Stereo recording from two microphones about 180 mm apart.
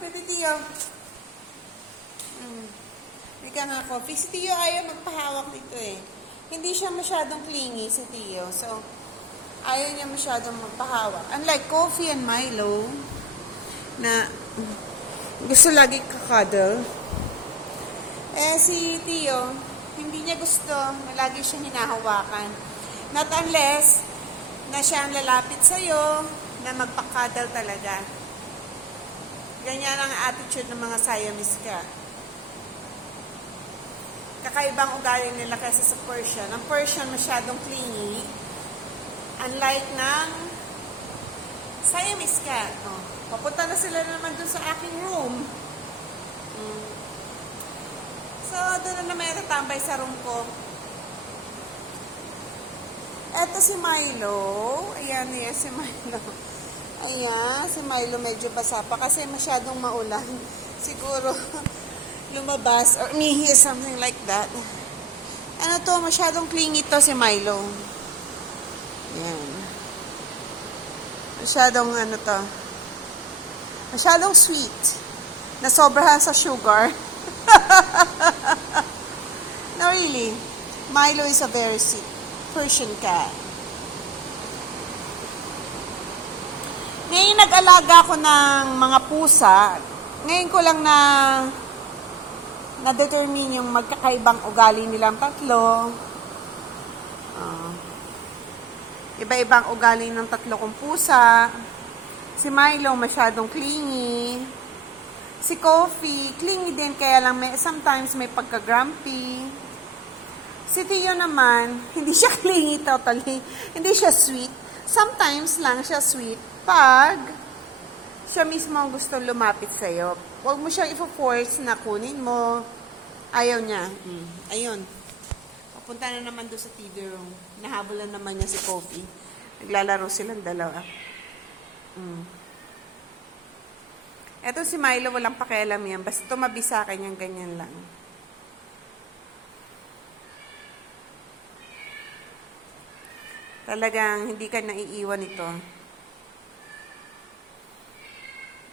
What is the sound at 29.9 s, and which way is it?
A woman's voice, 5° right (ahead or behind).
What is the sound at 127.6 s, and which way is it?
A woman's voice, 5° right (ahead or behind).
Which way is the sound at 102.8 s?
10° left (ahead or behind).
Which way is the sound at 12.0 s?
50° left (ahead or behind).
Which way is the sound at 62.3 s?
30° left (ahead or behind).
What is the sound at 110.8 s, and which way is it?
A woman's voice, 10° left (ahead or behind).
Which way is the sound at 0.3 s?
15° left (ahead or behind).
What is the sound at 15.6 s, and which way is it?
A woman's voice, 75° left (ahead or behind).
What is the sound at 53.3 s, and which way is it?
A woman's voice, 15° left (ahead or behind).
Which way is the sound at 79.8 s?
25° left (ahead or behind).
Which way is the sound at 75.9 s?
15° left (ahead or behind).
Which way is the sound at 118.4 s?
10° right (ahead or behind).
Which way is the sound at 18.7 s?
10° left (ahead or behind).